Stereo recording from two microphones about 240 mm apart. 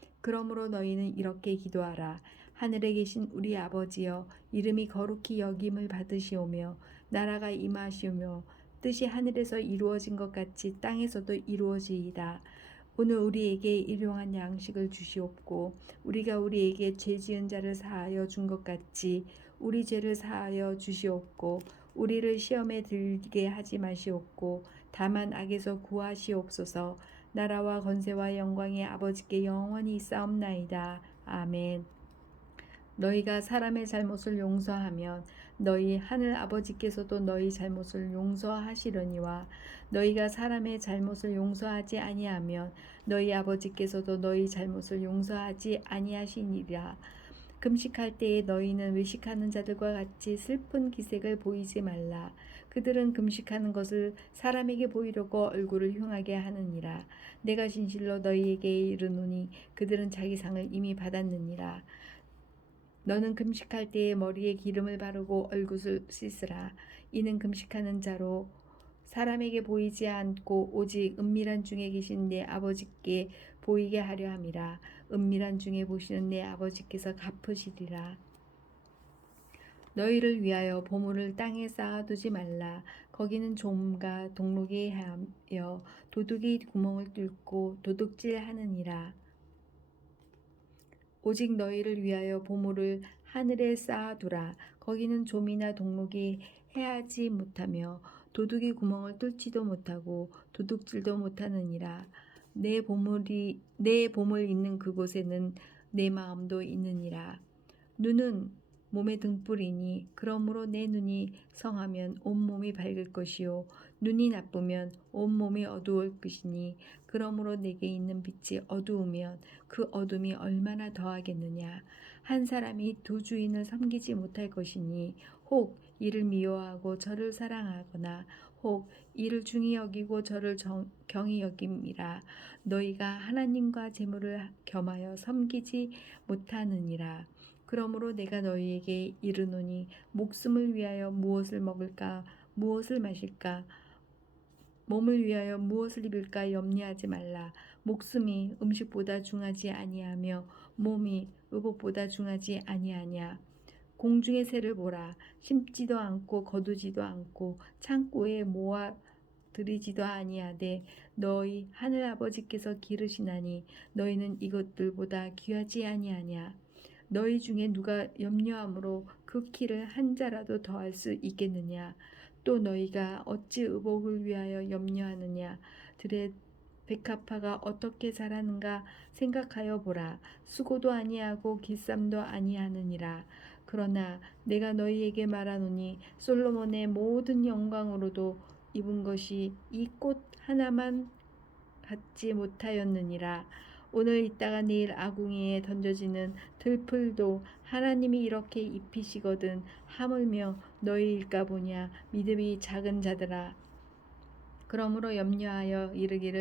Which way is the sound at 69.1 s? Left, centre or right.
Centre.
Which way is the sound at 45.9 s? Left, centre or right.
Centre.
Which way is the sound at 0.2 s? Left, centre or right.
Centre.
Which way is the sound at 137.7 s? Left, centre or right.
Centre.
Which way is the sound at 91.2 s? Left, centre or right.
Centre.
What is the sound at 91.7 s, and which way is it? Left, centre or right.
A woman's voice, centre.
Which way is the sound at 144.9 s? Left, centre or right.
Centre.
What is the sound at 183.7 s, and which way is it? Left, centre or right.
Speech, centre.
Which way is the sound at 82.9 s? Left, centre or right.
Centre.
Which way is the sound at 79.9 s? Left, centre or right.
Centre.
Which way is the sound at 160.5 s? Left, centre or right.
Centre.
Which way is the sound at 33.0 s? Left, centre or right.
Centre.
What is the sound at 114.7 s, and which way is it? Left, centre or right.
Speech, centre.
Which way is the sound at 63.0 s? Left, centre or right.
Centre.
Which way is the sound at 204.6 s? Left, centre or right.
Centre.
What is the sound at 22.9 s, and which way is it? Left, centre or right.
Speech, centre.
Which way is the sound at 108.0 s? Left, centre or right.
Centre.